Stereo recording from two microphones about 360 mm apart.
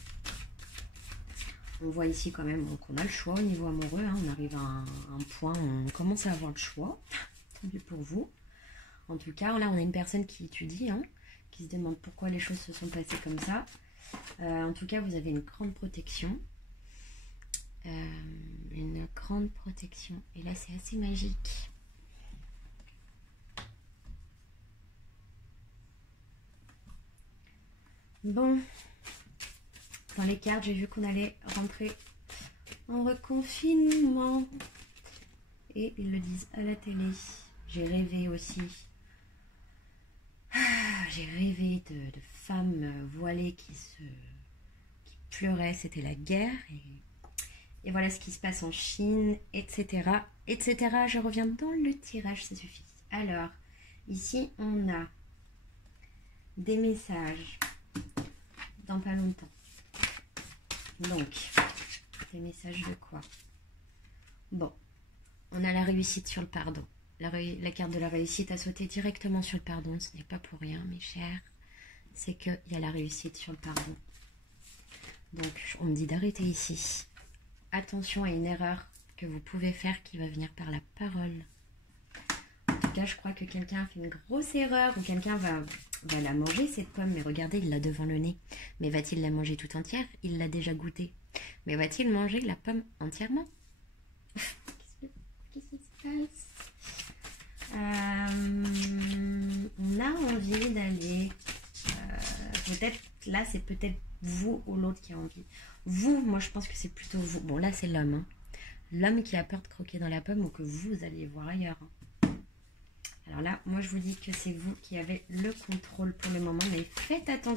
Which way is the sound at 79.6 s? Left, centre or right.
Left.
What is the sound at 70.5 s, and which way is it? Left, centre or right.
Speech, left.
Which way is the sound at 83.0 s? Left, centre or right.
Left.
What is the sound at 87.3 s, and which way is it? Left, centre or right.
Speech, left.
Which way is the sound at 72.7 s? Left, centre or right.
Centre.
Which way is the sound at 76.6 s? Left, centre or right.
Centre.